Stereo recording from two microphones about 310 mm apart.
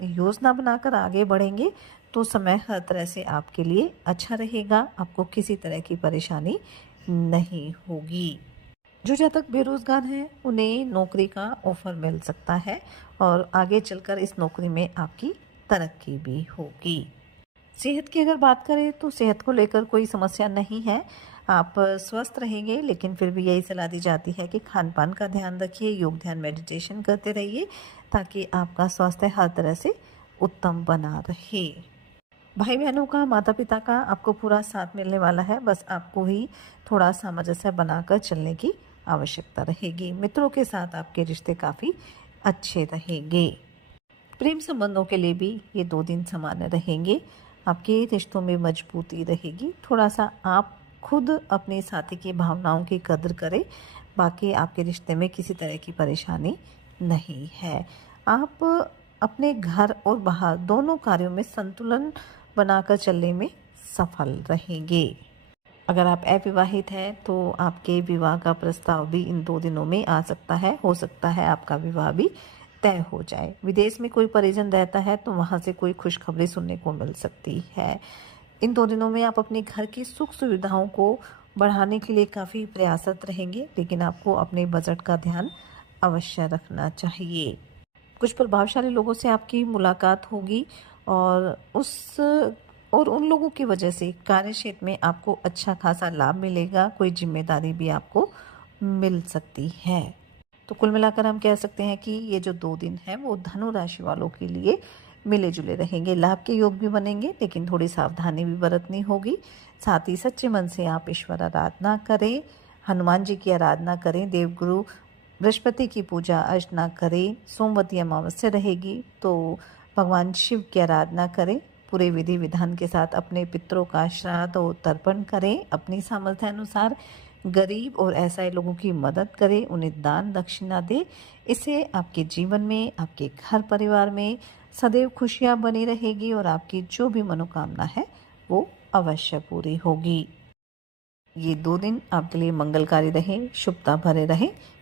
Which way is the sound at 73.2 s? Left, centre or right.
Right.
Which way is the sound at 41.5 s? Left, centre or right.
Right.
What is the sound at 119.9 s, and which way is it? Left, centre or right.
A woman's voice, right.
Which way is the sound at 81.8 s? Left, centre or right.
Right.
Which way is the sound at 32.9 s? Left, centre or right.
Right.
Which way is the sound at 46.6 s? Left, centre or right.
Right.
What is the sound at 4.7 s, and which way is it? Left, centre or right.
A woman's voice, right.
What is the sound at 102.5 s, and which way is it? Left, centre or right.
A woman's voice, right.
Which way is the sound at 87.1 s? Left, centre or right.
Centre.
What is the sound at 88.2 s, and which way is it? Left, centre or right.
A woman's voice, right.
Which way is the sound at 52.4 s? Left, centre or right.
Right.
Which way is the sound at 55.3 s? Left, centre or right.
Centre.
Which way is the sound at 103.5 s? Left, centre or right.
Right.